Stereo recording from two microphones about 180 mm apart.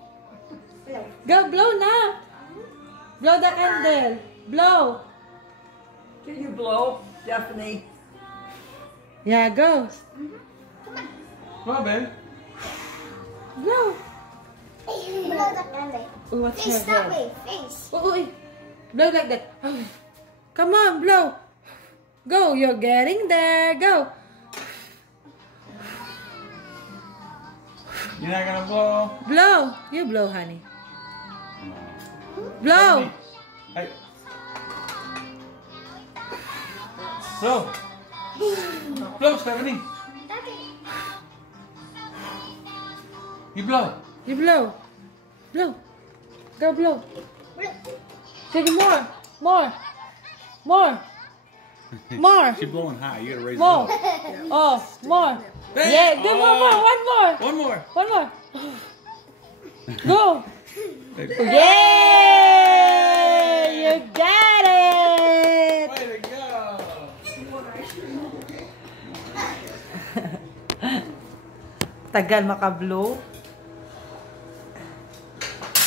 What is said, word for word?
Go, blow na! Blow the candle. Blow. Can you blow, Daphne? Yeah, go. Come on. Robin. Blow. Blow the candle. Oh, what's face that way. Face. Oh, oh, blow like that. Oh. Come on, blow. Go. You're getting there. Go. You're not gonna blow. Blow. You blow, honey. Blow. Hey. Blow. Blow, Stephanie. You blow. You blow. Blow. Go blow. Take it more. More. More. More. She's blowing high. You gotta raise more. It up. Oh, more. Hey. Yeah, do oh. one more. One more. One more. One more. Go. Yay! You got it! Way to go! Tagal maka-blow.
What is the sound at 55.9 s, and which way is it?
Speech, 30° right (ahead or behind).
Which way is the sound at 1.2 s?
65° right (ahead or behind).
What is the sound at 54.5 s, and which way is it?
Speech, 30° right (ahead or behind).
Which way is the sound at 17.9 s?
70° right (ahead or behind).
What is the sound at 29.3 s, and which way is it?
A woman's voice, 60° right (ahead or behind).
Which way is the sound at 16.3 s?
65° right (ahead or behind).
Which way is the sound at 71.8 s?
10° right (ahead or behind).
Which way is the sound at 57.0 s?
30° right (ahead or behind).